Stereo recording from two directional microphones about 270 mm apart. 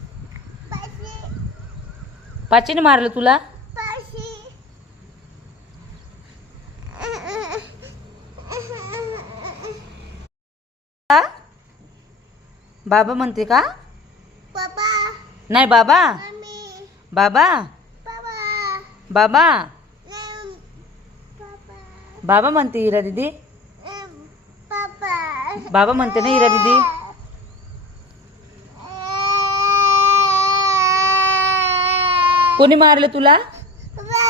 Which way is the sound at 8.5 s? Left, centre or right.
Centre.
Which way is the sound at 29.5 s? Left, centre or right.
Centre.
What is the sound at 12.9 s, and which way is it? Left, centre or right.
A woman's voice, centre.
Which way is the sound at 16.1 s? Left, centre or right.
Centre.